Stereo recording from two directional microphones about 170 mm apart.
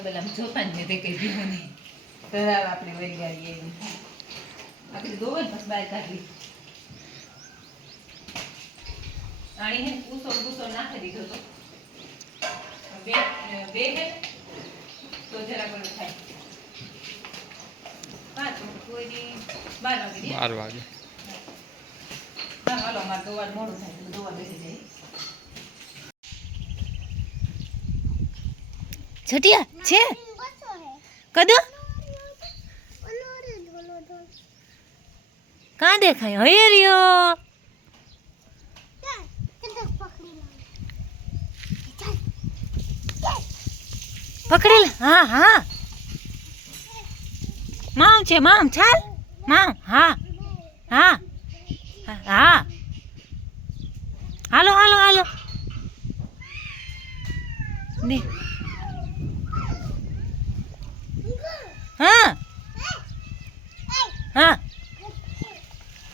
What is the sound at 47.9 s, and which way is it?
A child's voice, 35° left (ahead or behind).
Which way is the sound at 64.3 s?
10° left (ahead or behind).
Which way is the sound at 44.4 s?
15° left (ahead or behind).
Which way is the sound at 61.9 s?
5° left (ahead or behind).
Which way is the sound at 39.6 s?
20° left (ahead or behind).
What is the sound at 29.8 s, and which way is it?
A child's voice, 20° left (ahead or behind).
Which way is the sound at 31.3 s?
10° left (ahead or behind).